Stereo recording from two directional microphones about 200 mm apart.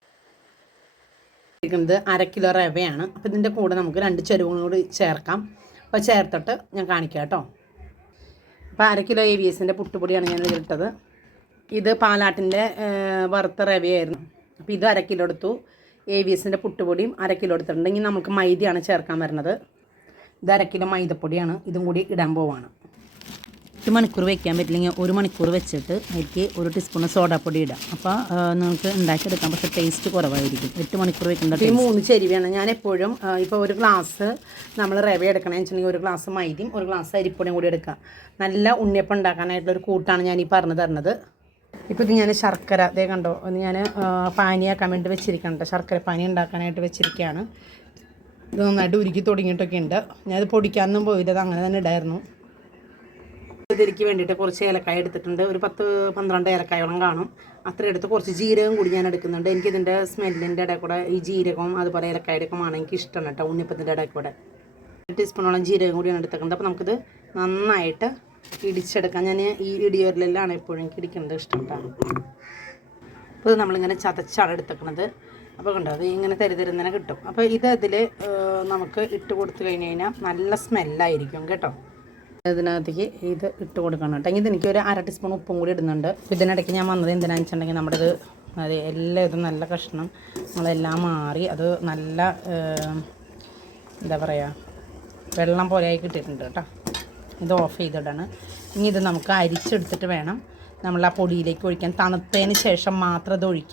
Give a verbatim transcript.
ഇത് അര കിലോ റവയാണ്. അപ്പോൾ ഇതിൻ്റെ കൂടെ നമുക്ക് രണ്ട് ചെരുവും കൂടി ചേർക്കാം. അപ്പോൾ ചേർത്തിട്ട് ഞാൻ കാണിക്കാം കേട്ടോ. അപ്പോൾ അര കിലോ എ വി എസിൻ്റെ പുട്ടുപൊടിയാണ് ഞാൻ ഇട്ടത്. ഇത് പാലാട്ടിൻ്റെ വറുത്ത റവയായിരുന്നു. അപ്പോൾ ഇത് അര കിലോ എടുത്തു. എ വി എസിൻ്റെ പുട്ടുപൊടിയും അര കിലോ എടുത്തിട്ടുണ്ടെങ്കിൽ നമുക്ക് മൈദയാണ് ചേർക്കാൻ വരുന്നത്. ഇത് അര കിലോ മൈദപ്പൊടിയാണ്. ഇതും കൂടി ഇടാൻ പോവാണ്. എട്ട് മണിക്കൂർ വയ്ക്കാൻ പറ്റില്ലെങ്കിൽ ഒരു മണിക്കൂർ വെച്ചിട്ട് അതിലേക്ക് ഒരു ടീസ്പൂൺ സോഡാപ്പൊടി ഇടാം. അപ്പോൾ നിങ്ങൾക്ക് ഉണ്ടാക്കിയെടുക്കാം, പക്ഷേ ടേസ്റ്റ് കുറവായിരിക്കും. എട്ട് മണിക്കൂർ വെക്കേണ്ട. ഈ മൂന്ന് ചെരുവിയാണ് ഞാൻ എപ്പോഴും. ഇപ്പോൾ ഒരു ഗ്ലാസ് നമ്മൾ റവ എടുക്കണമെന്ന് വെച്ചിട്ടുണ്ടെങ്കിൽ ഒരു ഗ്ലാസ് മൈദയും ഒരു ഗ്ലാസ് അരിപ്പൊടിയും കൂടി എടുക്കാം. നല്ല ഉണ്ണിയപ്പം ഉണ്ടാക്കാനായിട്ടുള്ളൊരു കൂട്ടാണ് ഞാൻ ഈ പറഞ്ഞു തരുന്നത്. ഇപ്പോൾ ഇത് ഞാൻ ശർക്കര അതേ കണ്ടോ, ഒന്ന് ഞാൻ പാനിയാക്കാൻ വേണ്ടി വെച്ചിരിക്കണ്ട. ശർക്കര പാനി ഉണ്ടാക്കാനായിട്ട് വെച്ചിരിക്കുകയാണ്. ഇത് നന്നായിട്ട് ഉരുക്കി തുടങ്ങിയിട്ടൊക്കെ ഉണ്ട്. ഞാനത് പൊടിക്കാനൊന്നും പോയില്ല, അത് അങ്ങനെ തന്നെ ഇടായിരുന്നു. ഇതിലേക്ക് വേണ്ടിയിട്ട് കുറച്ച് ഏലക്കായ എടുത്തിട്ടുണ്ട്. ഒരു പത്ത് പന്ത്രണ്ട് ഏലക്കായോളം കാണും. അത്ര എടുത്ത് കുറച്ച് ജീരകം കൂടി ഞാൻ എടുക്കുന്നുണ്ട്. എനിക്കിതിൻ്റെ സ്മെല്ലിൻ്റെ ഇടയിൽ കൂടെ ഈ ജീരകവും അതുപോലെ ഏലക്കായുടെ ഒക്കെ ആണ് എനിക്ക് ഇഷ്ടമാണ് കേട്ടോ. ഉണ്ണിയപ്പത്തിൻ്റെ ഇടയിൽ കൂടെ ഒരു ടീസ്പൂണോളം ജീരകം കൂടിയാണ് എടുത്തേക്കുന്നത്. അപ്പോൾ നമുക്കിത് നന്നായിട്ട് ഇടിച്ചെടുക്കാം. ഞാൻ ഈ ഇടിയോരിലാണ് എപ്പോഴും എനിക്ക് ഇടിക്കുന്നത് ഇഷ്ടം കേട്ടോ. അപ്പോൾ നമ്മളിങ്ങനെ ചതച്ചാണ് എടുത്തേക്കുന്നത്. അപ്പോൾ കണ്ടോ, അത് ഇങ്ങനെ തരുതരുന്നതിനെ കിട്ടും. അപ്പോൾ ഇത് അതിൽ നമുക്ക് ഇട്ട് കൊടുത്തു കഴിഞ്ഞ് കഴിഞ്ഞാൽ നല്ല സ്മെല്ലായിരിക്കും കേട്ടോ. ഇതിനകത്തേക്ക് ഇത് ഇട്ട് കൊടുക്കണം കേട്ടോ. ഇത് എനിക്കൊരു അര ടീസ്പൂൺ ഉപ്പും കൂടി ഇടുന്നുണ്ട്. ഇതിനിടയ്ക്ക് ഞാൻ വന്നത് എന്തിനാണെന്ന് വെച്ചിട്ടുണ്ടെങ്കിൽ നമ്മുടെ ഇത് അത് എല്ലാം ഇത് നല്ല കഷ്ണം നമ്മളെല്ലാം മാറി അത് നല്ല എന്താ പറയുക വെള്ളം പോലെ ആയി കിട്ടിയിട്ടുണ്ട് കേട്ടോ. ഇത് ഓഫ് ചെയ്തിടാണ്. ഇനി ഇത് നമുക്ക് അരിച്ചെടുത്തിട്ട് വേണം നമ്മൾ ആ പൊടിയിലേക്ക് ഒഴിക്കാൻ. തണുത്തതിന് ശേഷം മാത്രം ഇത് ഒഴിക്കുക.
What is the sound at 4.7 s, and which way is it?
Speech, centre (ahead or behind).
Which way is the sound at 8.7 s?
15° right (ahead or behind).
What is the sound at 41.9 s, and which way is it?
Speech, 10° right (ahead or behind).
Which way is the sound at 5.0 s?
20° right (ahead or behind).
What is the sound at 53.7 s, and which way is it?
Speech, 15° right (ahead or behind).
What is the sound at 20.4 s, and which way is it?
Speech, 20° right (ahead or behind).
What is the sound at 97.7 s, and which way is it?
Speech, 15° right (ahead or behind).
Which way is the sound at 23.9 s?
Centre (ahead or behind).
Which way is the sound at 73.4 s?
15° left (ahead or behind).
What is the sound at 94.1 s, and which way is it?
Speech, 15° right (ahead or behind).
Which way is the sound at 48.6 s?
20° right (ahead or behind).